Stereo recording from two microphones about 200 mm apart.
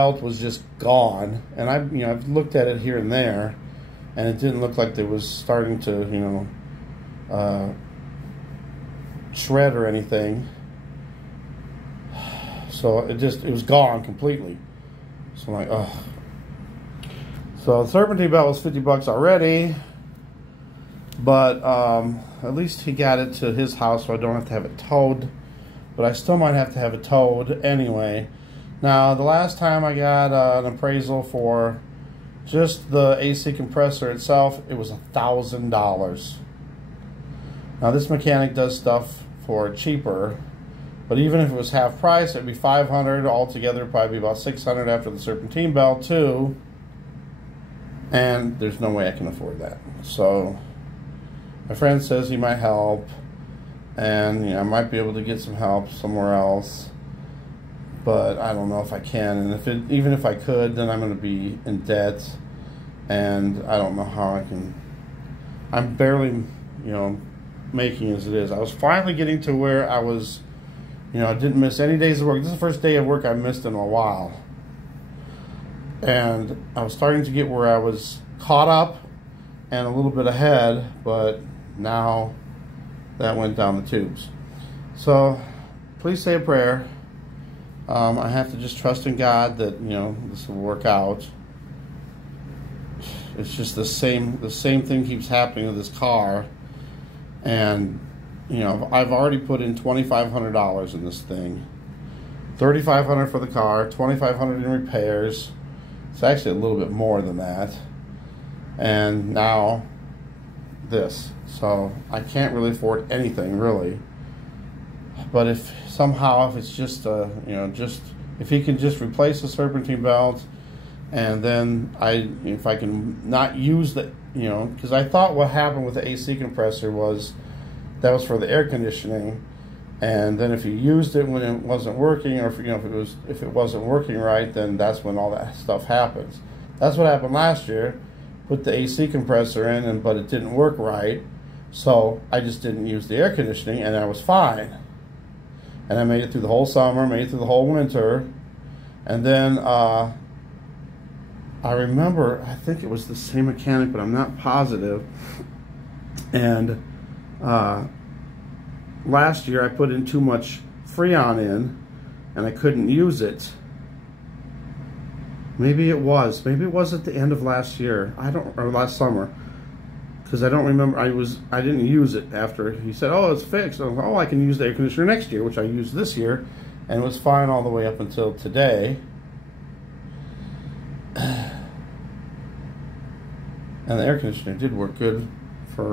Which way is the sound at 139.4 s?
20° right (ahead or behind).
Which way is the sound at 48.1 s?
20° right (ahead or behind).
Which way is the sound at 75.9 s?
20° right (ahead or behind).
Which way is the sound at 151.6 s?
20° right (ahead or behind).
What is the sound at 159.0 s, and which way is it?
Speech, 15° right (ahead or behind).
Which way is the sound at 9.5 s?
20° right (ahead or behind).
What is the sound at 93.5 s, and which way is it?
Speech, 25° right (ahead or behind).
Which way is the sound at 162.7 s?
15° right (ahead or behind).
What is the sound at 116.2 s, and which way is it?
Speech, 25° right (ahead or behind).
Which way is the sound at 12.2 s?
25° right (ahead or behind).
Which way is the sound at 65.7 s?
20° right (ahead or behind).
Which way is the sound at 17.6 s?
10° left (ahead or behind).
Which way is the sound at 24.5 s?
20° right (ahead or behind).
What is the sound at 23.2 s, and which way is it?
Speech, 10° left (ahead or behind).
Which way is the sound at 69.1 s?
30° right (ahead or behind).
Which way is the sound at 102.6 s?
20° right (ahead or behind).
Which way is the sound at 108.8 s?
20° right (ahead or behind).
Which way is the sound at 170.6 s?
15° right (ahead or behind).